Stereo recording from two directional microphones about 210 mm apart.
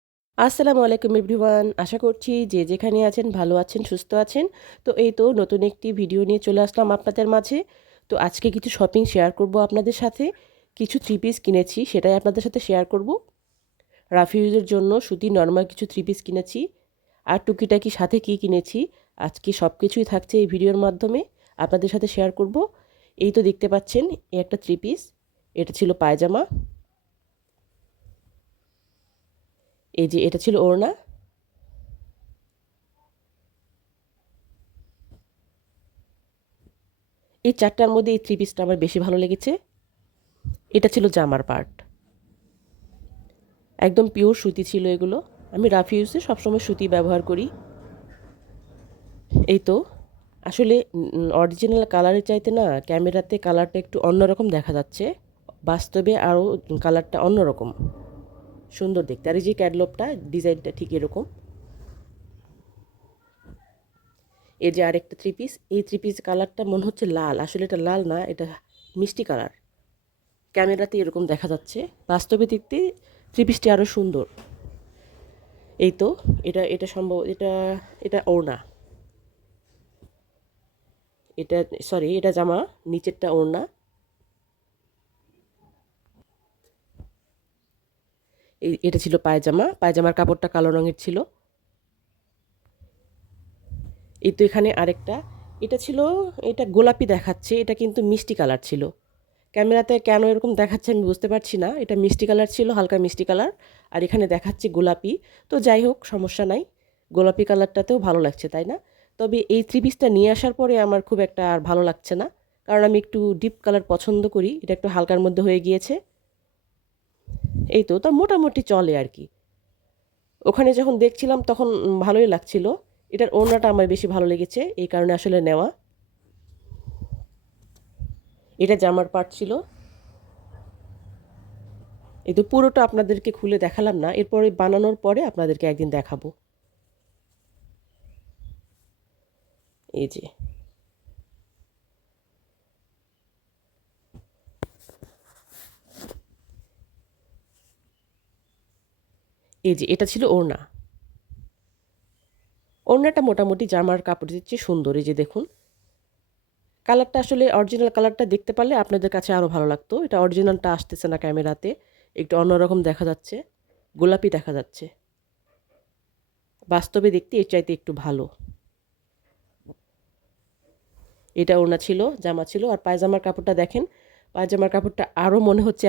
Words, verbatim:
আসসালামু আলাইকুম এভরিওয়ান। আশা করছি যে যেখানে আছেন ভালো আছেন, সুস্থ আছেন। তো এই তো নতুন একটি ভিডিও নিয়ে চলে আসলাম আপনাদের মাঝে। তো আজকে কিছু শপিং শেয়ার করব আপনাদের সাথে। কিছু থ্রি পিস কিনেছি, সেটাই আপনাদের সাথে শেয়ার করব। রাফ ইউজের জন্য সুতির নর্মাল কিছু থ্রি পিস কিনেছি, আর টুকিটাকি সাথে কি কিনেছি আজকে সব কিছুই থাকছে এই ভিডিওর মাধ্যমে আপনাদের সাথে শেয়ার করব। এই তো দেখতে পাচ্ছেন এই একটা থ্রি পিস, এটা ছিল পায়জামা। এই যে এটা ছিল ওড়না। এই চারটার মধ্যে এই থ্রি পিসটা আমার বেশি ভালো লেগেছে। এটা ছিল জামার পার্ট, একদম পিওর সুতি ছিল এগুলো। আমি রাফ ইউজে সবসময় সুতি ব্যবহার করি। এই তো আসলে অরিজিনাল কালারের চাইতে না ক্যামেরাতে কালারটা একটু অন্যরকম দেখা যাচ্ছে, বাস্তবে আরও কালারটা অন্যরকম সুন্দর দেখতে। আর এই যে ক্যাটলগটা ডিজাইনটা ঠিক এরকম। এই যে আরেকটা থ্রি পিস, এই থ্রি পিস কালারটা মনে হচ্ছে লাল, আসলে এটা লাল না, এটা মিষ্টি কালার। ক্যামেরাতে এরকম দেখা যাচ্ছে, বাস্তবে দেখতে থ্রি পিসটি আরও সুন্দর। এই তো এটা এটা সম্ভব এটা এটা ওড়না, এটা সরি এটা জামা, নিচেরটা ওড়না। এই এটা ছিল পায়জামা, পায়জামার কাপড়টা কালো রঙের ছিল। এই তো এখানে আরেকটা, এটা ছিল এটা গোলাপি দেখাচ্ছে, এটা কিন্তু মিষ্টি কালার ছিল। ক্যামেরাতে কেন এরকম দেখাচ্ছে আমি বুঝতে পারছি না। এটা মিষ্টি কালার ছিল, হালকা মিষ্টি কালার, আর এখানে দেখাচ্ছে গোলাপি। তো যাই হোক সমস্যা নাই, গোলাপি কালারটাতেও ভালো লাগছে, তাই না? তবে এই থ্রি পিসটা নিয়ে আসার পরে আমার খুব একটা আর ভালো লাগছে না, কারণ আমি একটু ডিপ কালার পছন্দ করি, এটা একটু হালকার মধ্যে হয়ে গিয়েছে। এই তো তা মোটামুটি চলে আর কি। ওখানে যখন দেখছিলাম তখন ভালোই লাগছিল। এটার ওড়নাটা আমার বেশি ভালো লেগেছে, এই কারণে আসলে নেওয়া। এটা জামার পার্ট ছিল। এই তো পুরোটা আপনাদেরকে খুলে দেখালাম না, এরপরে বানানোর পরে আপনাদেরকে একদিন দেখাবো। এই যে এই যে এটা ছিল ওড়না। ওড়নাটা মোটামুটি জামার কাপড়ের চেয়ে সুন্দর। এই যে দেখুন কালারটা, আসলে অরিজিনাল কালারটা দেখতে পারলে আপনাদের কাছে আরও ভালো লাগতো। এটা অরিজিনালটা আসতেছে না ক্যামেরাতে, একটু অন্যরকম দেখা যাচ্ছে, গোলাপি দেখা যাচ্ছে। বাস্তবে দেখতে এর চাইতে একটু ভালো। এটা ওড়না ছিল, জামা ছিল। আর পায়জামার কাপড়টা দেখেন, পায়জামার কাপড়টা আরও মনে হচ্ছে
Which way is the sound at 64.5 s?
40° right (ahead or behind).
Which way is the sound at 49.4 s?
40° right (ahead or behind).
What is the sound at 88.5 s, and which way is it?
Speech, 40° right (ahead or behind).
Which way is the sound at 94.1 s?
40° right (ahead or behind).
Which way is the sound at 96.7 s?
40° right (ahead or behind).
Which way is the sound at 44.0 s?
40° right (ahead or behind).